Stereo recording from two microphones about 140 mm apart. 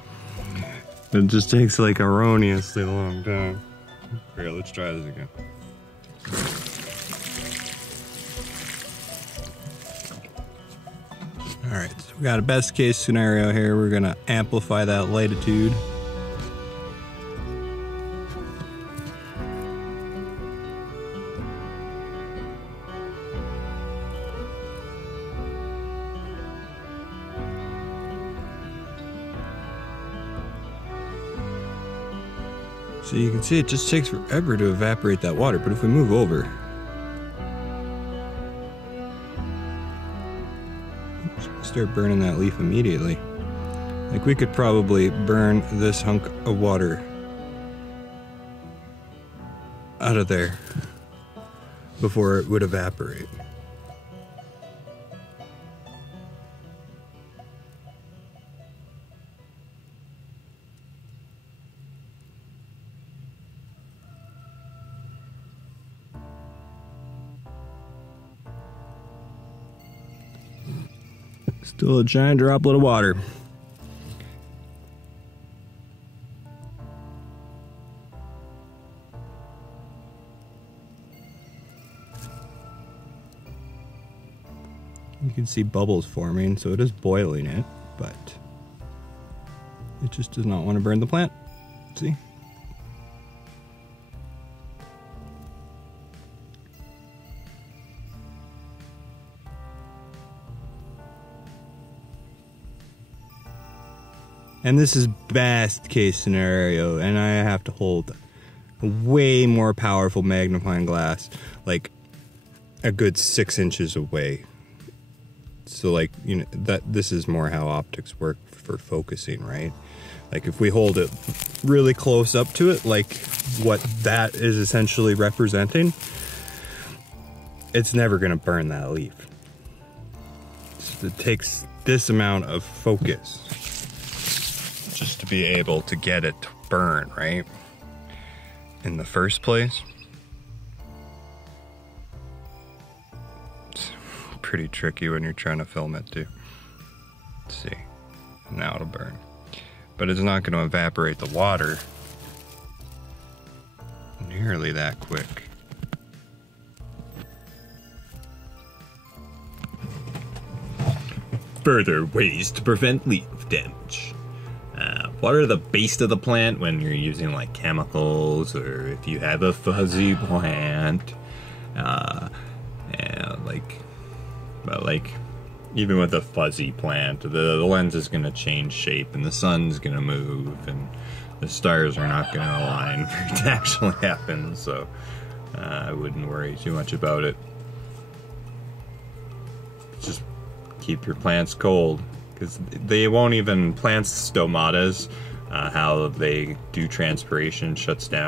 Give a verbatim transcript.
It just takes like erroneously long time. Here, let's try this again. Alright, so we got a best case scenario here. We're gonna amplify that latitude. So you can see it just takes forever to evaporate that water, but if we move over, oops, start burning that leaf immediately. Like we could probably burn this hunk of water out of there before it would evaporate. Still a giant droplet of water. You can see bubbles forming, so it is boiling it, but it just does not want to burn the plant. See? And this is best case scenario, and I have to hold a way more powerful magnifying glass, like a good six inches away. So like, you know, that this is more how optics work for focusing, right? Like if we hold it really close up to it, like what that is essentially representing, it's never gonna burn that leaf. It takes this amount of focus just to be able to get it to burn, right? In the first place. It's pretty tricky when you're trying to film it too. Let's see, now it'll burn. But it's not gonna evaporate the water nearly that quick. Further ways to prevent leaf damage. Uh, water the base of the plant when you're using like chemicals, or if you have a fuzzy plant, uh, and like, but like, even with a fuzzy plant, the, the lens is going to change shape, and the sun's going to move, and the stars are not going to align for it to actually happen, so uh, I wouldn't worry too much about it. Just keep your plants cold. Because they won't even, plants, stomatas, uh, how they do transpiration shuts down.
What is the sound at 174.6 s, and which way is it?
Music, centre (ahead or behind).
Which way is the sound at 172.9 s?
5° left (ahead or behind).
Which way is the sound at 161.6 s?
5° right (ahead or behind).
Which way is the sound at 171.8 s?
5° right (ahead or behind).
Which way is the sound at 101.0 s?
Centre (ahead or behind).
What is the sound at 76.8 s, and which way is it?
Rain on surface, centre (ahead or behind).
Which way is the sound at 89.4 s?
5° right (ahead or behind).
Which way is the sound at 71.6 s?
15° left (ahead or behind).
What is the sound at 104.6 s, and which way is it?
Speech, 5° right (ahead or behind).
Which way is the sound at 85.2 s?
10° right (ahead or behind).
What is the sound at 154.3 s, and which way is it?
Speech, centre (ahead or behind).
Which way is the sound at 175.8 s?
Centre (ahead or behind).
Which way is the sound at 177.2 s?
Centre (ahead or behind).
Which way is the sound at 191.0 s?
Centre (ahead or behind).